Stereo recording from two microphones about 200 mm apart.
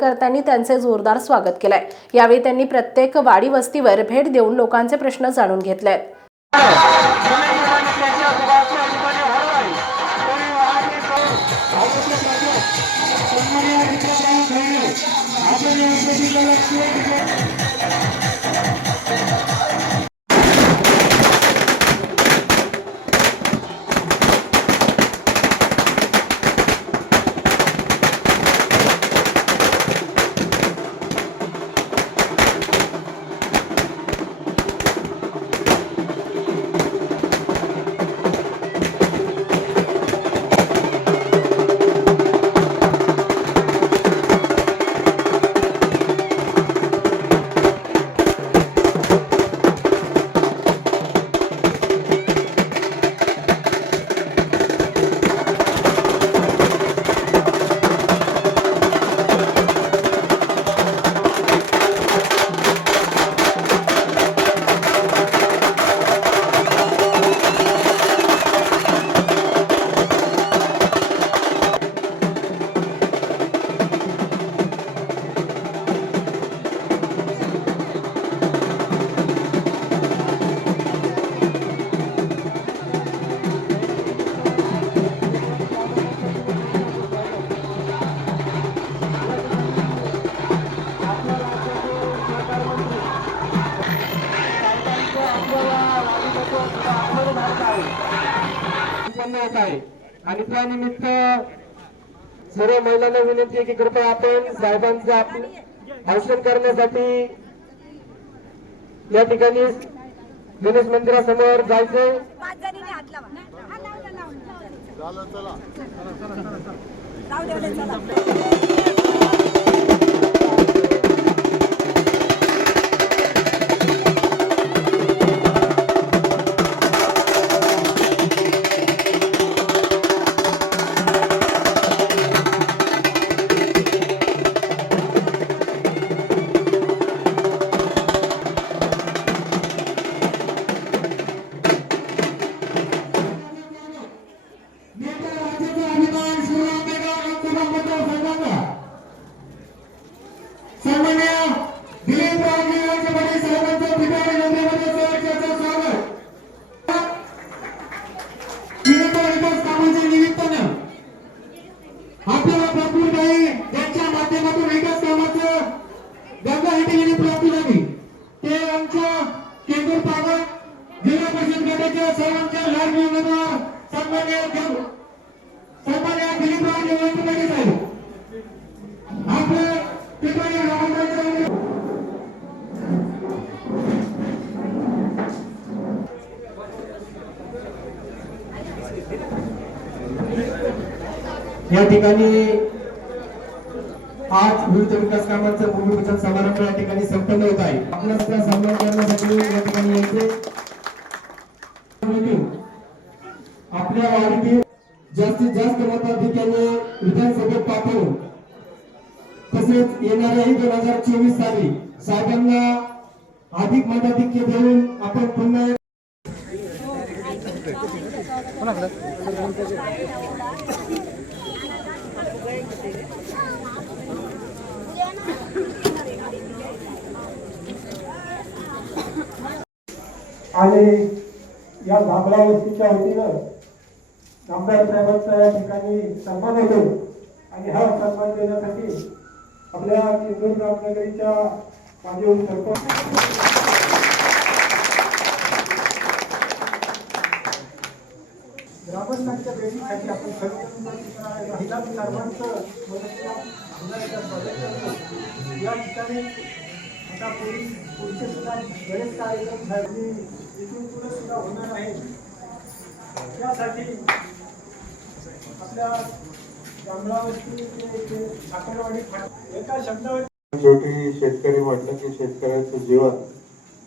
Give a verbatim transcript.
कार्यकर्त्यांनी त्यांचे जोरदार स्वागत केलंय। यावेळी त्यांनी प्रत्येक वाडी वस्तीवर भेट देऊन लोकांचे प्रश्न जाणून घेतलेत। आणि त्यानिमित्त सर्व महिलांना विनंती आहे की कृपया आपण साहेबांचं भाषण करण्यासाठी या ठिकाणी गणेश मंदिरासमोर जायचंय। या ठिकाणी आज विविध विकास कामांचं भूमिपूजन समारंभ या ठिकाणी संपन्न होत आहे। आपल्याला सन्मान करण्यासाठी या ठिकाणी यायचे आपल्या वाडीतील जास्तीत जास्त मताधिक्याने विधानसभेत पाठवून तसेच येणाऱ्याही दोन हजार चोवीस साली साहेबांना अधिक मताधिक्य देऊन आपण पुन्हा आणि या धाबळा वस्तीच्या वतीनं आमदार साहेबांचा या ठिकाणी सन्मान होतो आणि हा सन्मान देण्यासाठी आपल्या इंदूर रामनगरीच्या माजी सरपंच ग्रामस्थांच्या भेटीसाठी आपण सर्वांचं या ठिकाणी आता पुढचे सुद्धा बरेच कार्यक्रम झाले इथून पुढे सुद्धा होणार आहे। त्यासाठी आपल्या जांभळावस्ती ठाकरवाडी एका शब्दावर शेवटी शेतकरी म्हटलं की शेतकऱ्याचं जीवन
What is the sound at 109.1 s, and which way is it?
Speech, 50° right (ahead or behind).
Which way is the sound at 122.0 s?
45° right (ahead or behind).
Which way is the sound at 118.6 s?
30° right (ahead or behind).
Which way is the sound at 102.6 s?
50° right (ahead or behind).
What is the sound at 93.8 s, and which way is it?
Music, 45° left (ahead or behind).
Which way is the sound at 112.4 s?
Centre (ahead or behind).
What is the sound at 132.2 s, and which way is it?
Music, 55° left (ahead or behind).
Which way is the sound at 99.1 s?
50° right (ahead or behind).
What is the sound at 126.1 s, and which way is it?
Music, 15° left (ahead or behind).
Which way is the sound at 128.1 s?
40° left (ahead or behind).